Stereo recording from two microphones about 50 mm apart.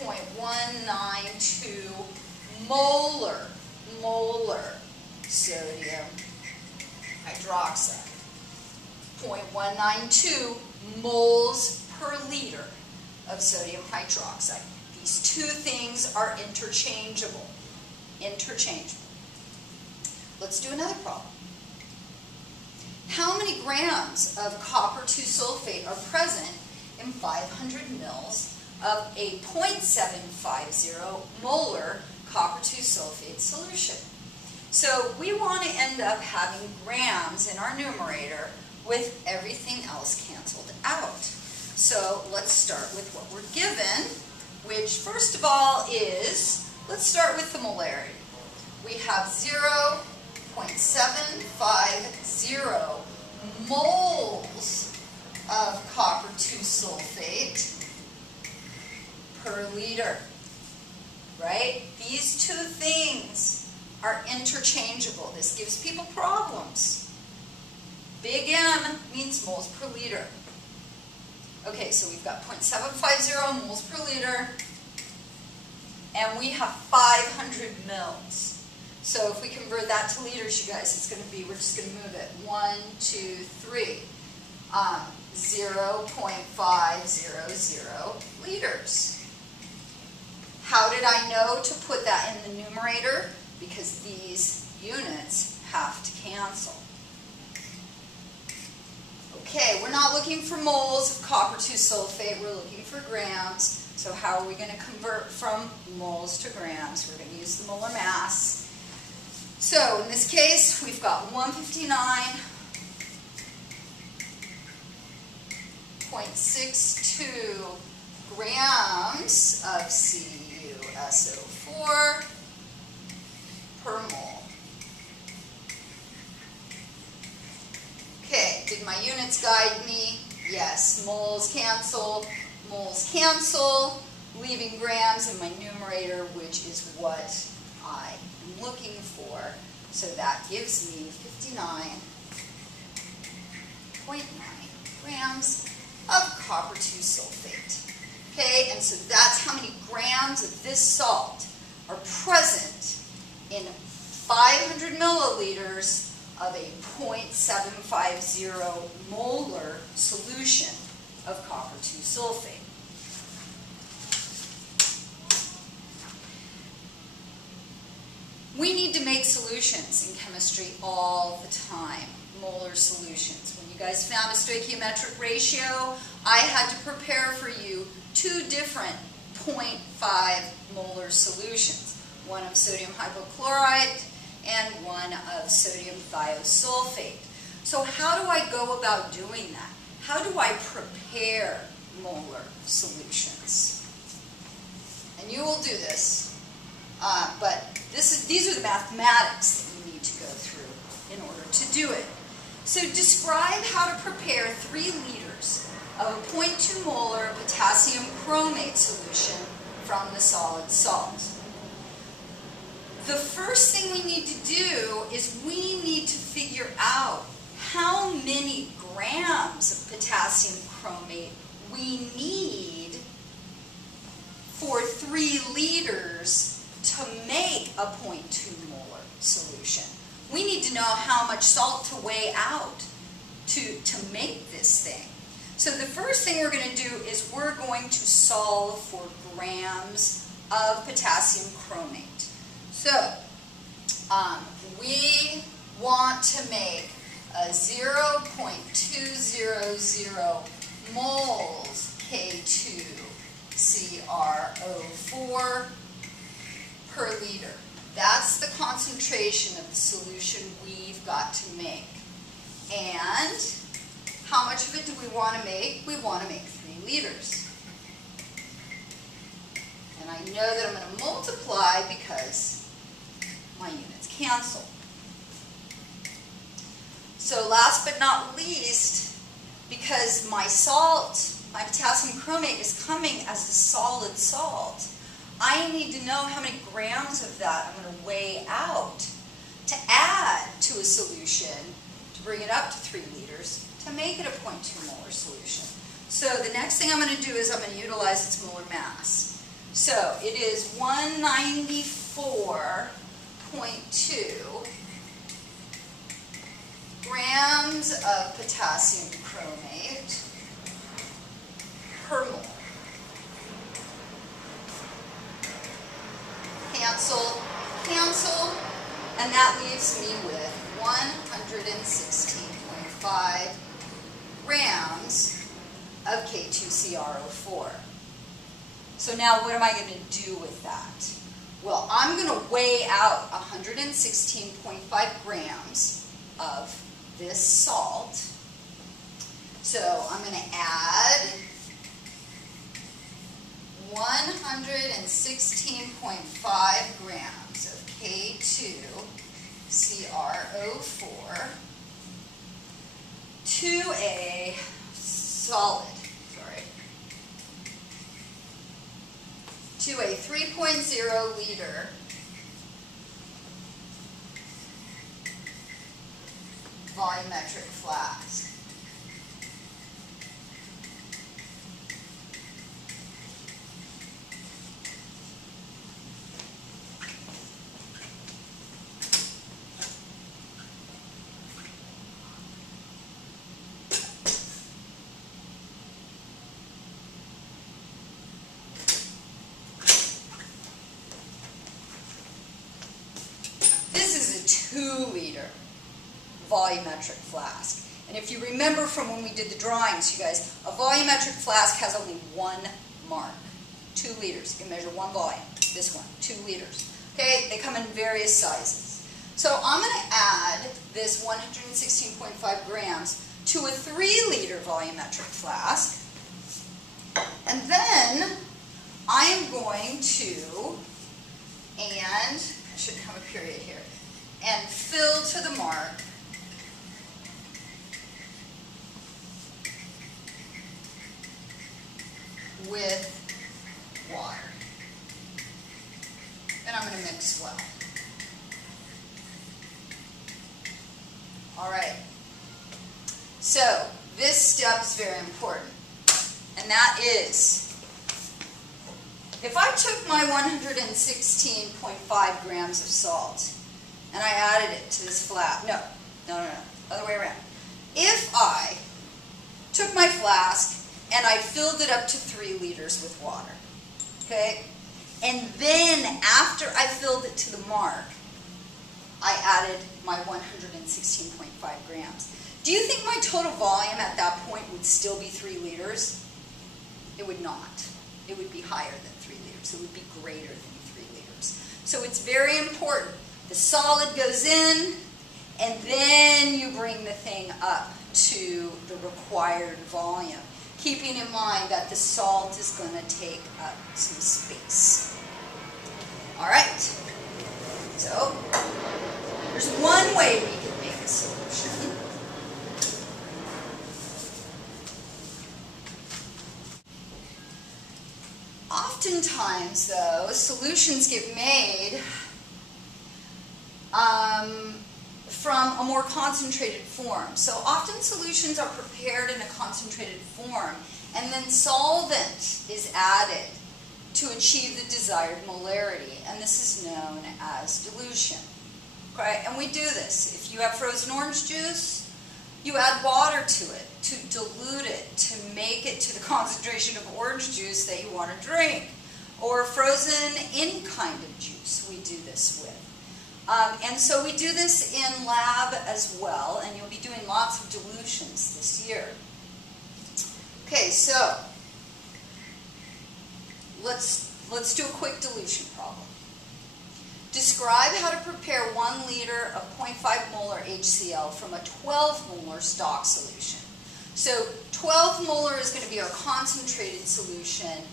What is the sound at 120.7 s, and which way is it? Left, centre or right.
Speech, centre.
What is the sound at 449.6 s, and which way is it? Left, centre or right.
A woman's voice, centre.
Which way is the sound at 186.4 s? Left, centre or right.
Centre.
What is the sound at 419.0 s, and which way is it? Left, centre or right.
A woman's voice, centre.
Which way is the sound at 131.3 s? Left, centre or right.
Centre.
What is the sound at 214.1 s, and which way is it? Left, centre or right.
A woman's voice, centre.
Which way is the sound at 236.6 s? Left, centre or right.
Centre.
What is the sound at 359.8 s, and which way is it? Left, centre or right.
A woman's voice, centre.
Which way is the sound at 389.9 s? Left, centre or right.
Right.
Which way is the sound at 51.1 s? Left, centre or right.
Centre.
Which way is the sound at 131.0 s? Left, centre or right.
Centre.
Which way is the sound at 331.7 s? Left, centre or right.
Centre.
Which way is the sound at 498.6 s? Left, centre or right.
Centre.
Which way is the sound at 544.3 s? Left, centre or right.
Centre.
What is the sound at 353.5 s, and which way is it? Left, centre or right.
A woman's voice, centre.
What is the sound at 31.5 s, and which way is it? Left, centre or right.
A woman's voice, centre.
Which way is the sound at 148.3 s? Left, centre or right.
Centre.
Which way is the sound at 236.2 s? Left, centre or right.
Centre.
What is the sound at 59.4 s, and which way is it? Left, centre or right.
A woman's voice, centre.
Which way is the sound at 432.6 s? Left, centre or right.
Centre.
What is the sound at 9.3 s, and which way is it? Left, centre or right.
A woman's voice, centre.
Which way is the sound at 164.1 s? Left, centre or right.
Centre.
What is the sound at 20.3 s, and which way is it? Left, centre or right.
A woman's voice, centre.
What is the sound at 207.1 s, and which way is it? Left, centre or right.
A woman's voice, centre.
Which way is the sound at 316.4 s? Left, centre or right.
Centre.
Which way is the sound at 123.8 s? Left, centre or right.
Centre.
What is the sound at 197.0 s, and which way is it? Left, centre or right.
A woman's voice, centre.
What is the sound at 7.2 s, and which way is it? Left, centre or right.
A woman's voice, centre.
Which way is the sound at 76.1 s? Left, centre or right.
Centre.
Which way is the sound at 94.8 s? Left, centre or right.
Centre.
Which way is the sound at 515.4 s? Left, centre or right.
Centre.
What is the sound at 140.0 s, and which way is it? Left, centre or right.
A woman's voice, centre.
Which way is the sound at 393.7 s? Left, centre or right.
Centre.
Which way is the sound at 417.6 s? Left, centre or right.
Right.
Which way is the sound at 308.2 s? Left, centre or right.
Centre.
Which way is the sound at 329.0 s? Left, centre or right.
Centre.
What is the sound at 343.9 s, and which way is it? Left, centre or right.
A woman's voice, centre.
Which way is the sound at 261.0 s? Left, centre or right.
Centre.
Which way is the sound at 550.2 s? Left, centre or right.
Centre.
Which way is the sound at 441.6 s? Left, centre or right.
Centre.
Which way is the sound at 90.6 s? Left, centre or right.
Centre.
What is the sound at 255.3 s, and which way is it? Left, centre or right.
A woman's voice, centre.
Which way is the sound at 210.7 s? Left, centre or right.
Left.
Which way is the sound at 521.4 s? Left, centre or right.
Centre.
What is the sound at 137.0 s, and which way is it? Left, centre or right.
Speech, centre.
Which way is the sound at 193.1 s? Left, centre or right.
Centre.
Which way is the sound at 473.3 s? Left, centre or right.
Centre.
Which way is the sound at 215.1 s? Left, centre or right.
Centre.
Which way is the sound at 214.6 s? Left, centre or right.
Centre.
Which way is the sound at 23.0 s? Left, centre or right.
Centre.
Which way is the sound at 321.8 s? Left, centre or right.
Centre.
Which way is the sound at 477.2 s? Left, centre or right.
Centre.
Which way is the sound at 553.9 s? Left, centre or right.
Centre.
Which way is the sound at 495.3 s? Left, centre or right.
Centre.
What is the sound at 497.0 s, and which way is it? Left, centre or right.
Train, centre.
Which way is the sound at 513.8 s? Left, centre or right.
Centre.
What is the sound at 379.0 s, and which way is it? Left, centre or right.
Mechanisms, right.